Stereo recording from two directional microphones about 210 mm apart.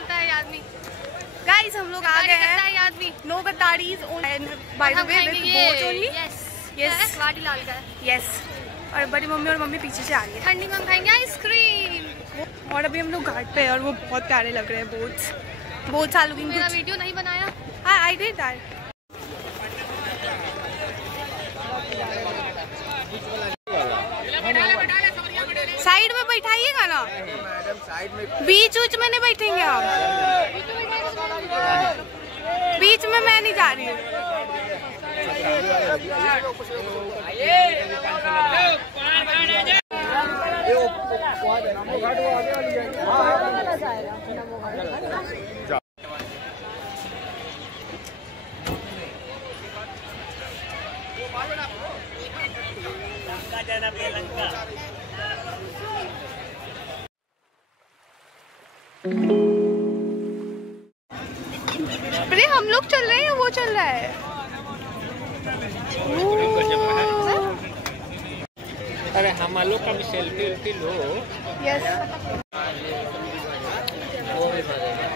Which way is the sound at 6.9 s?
15° right (ahead or behind).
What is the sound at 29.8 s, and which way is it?
Speech, 15° left (ahead or behind).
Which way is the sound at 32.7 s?
5° right (ahead or behind).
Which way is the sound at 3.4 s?
5° right (ahead or behind).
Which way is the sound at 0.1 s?
20° right (ahead or behind).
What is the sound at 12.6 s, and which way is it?
A woman's voice, 5° right (ahead or behind).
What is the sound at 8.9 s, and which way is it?
A man's voice, 10° right (ahead or behind).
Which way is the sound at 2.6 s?
25° right (ahead or behind).